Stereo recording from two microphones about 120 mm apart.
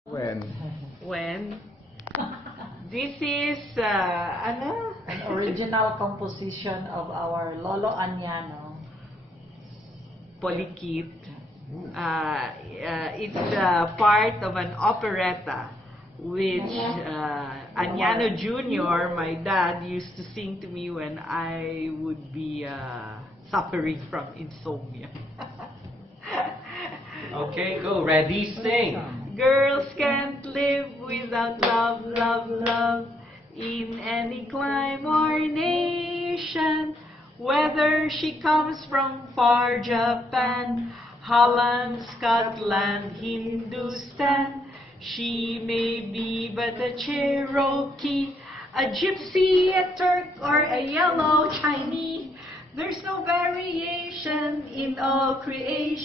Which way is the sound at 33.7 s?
Centre (ahead or behind).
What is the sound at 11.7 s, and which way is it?
Speech, centre (ahead or behind).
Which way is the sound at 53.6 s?
Centre (ahead or behind).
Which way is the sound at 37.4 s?
Centre (ahead or behind).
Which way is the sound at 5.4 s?
25° right (ahead or behind).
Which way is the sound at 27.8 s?
Centre (ahead or behind).